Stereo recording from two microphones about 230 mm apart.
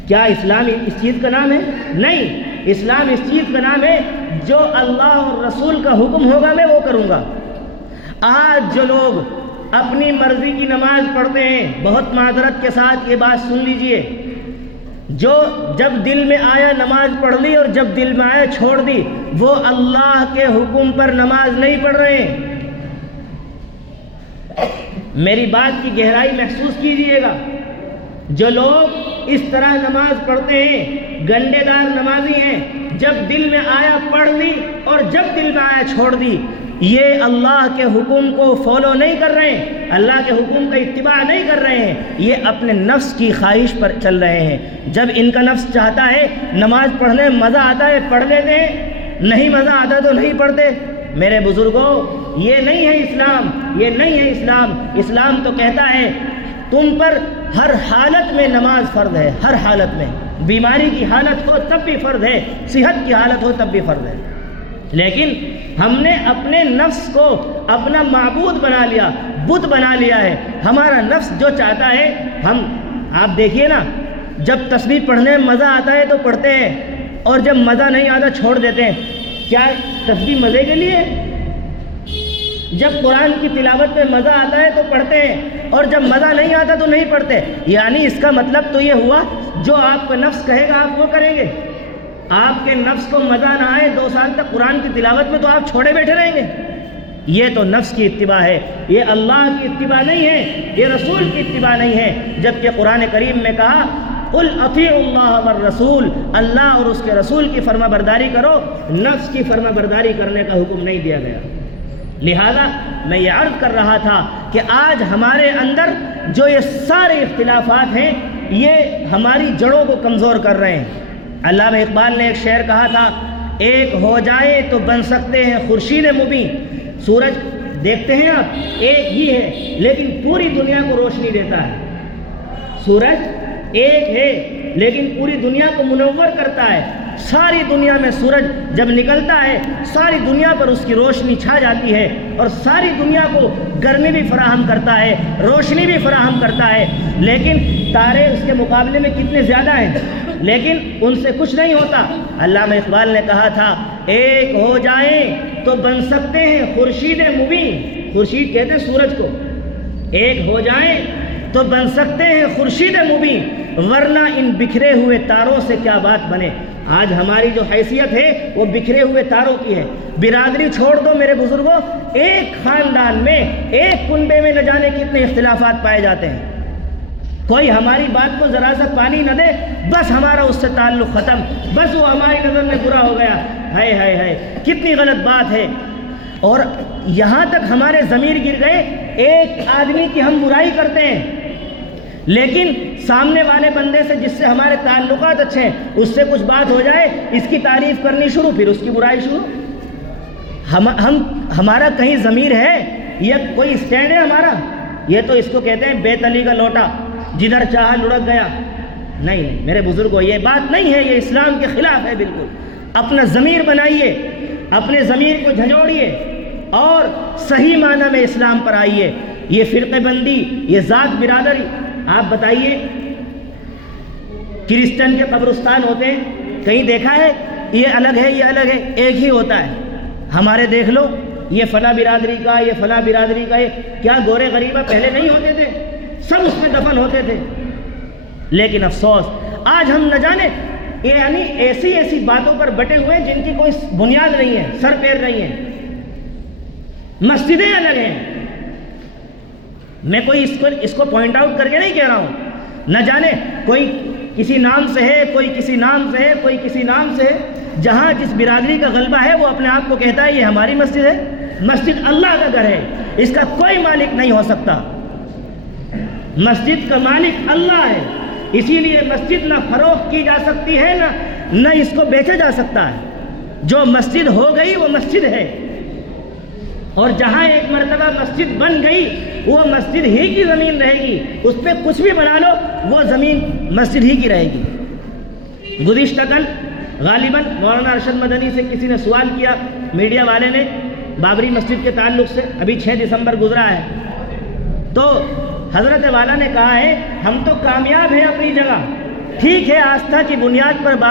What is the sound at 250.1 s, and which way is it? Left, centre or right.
A man's voice, left.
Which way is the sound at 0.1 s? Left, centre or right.
Left.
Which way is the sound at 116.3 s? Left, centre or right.
Left.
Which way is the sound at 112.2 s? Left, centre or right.
Left.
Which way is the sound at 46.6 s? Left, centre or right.
Left.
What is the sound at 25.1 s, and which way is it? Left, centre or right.
A man's voice, left.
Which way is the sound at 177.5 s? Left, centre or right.
Left.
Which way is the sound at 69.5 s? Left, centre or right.
Left.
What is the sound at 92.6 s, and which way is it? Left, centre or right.
A man's voice, left.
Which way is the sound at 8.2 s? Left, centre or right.
Left.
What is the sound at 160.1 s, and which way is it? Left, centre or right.
A man's voice, left.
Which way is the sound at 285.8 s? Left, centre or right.
Left.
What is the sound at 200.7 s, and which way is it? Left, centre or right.
A man's voice, left.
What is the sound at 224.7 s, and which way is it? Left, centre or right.
A man's voice, left.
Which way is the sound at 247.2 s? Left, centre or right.
Left.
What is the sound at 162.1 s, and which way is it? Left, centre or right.
A man's voice, left.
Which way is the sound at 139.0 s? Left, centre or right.
Left.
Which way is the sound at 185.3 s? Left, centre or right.
Left.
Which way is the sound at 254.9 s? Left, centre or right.
Left.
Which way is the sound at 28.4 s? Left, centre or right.
Left.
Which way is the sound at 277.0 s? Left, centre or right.
Left.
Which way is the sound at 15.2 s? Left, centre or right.
Left.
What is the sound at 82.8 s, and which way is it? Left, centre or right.
A man's voice, left.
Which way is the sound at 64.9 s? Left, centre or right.
Left.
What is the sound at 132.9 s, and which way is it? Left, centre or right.
A man's voice, left.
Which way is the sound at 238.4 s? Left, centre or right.
Left.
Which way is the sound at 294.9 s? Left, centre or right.
Left.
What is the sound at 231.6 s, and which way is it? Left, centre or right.
A man's voice, left.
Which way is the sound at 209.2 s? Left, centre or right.
Left.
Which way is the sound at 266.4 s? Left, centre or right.
Left.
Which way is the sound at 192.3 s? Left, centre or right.
Left.